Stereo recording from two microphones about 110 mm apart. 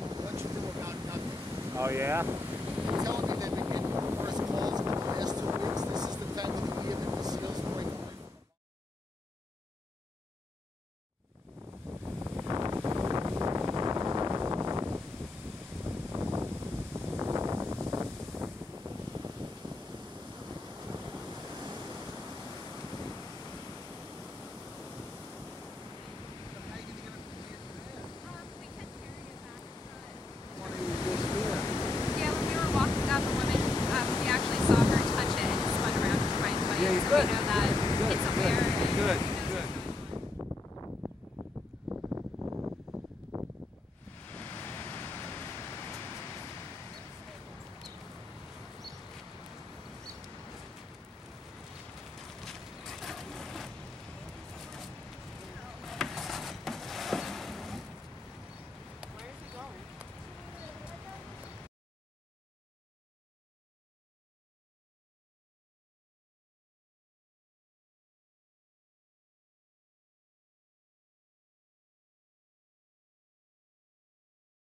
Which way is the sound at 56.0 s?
Centre (ahead or behind).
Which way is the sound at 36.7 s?
Centre (ahead or behind).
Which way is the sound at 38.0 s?
Centre (ahead or behind).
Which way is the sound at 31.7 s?
35° left (ahead or behind).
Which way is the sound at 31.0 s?
30° left (ahead or behind).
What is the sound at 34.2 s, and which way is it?
Wind noise, 5° left (ahead or behind).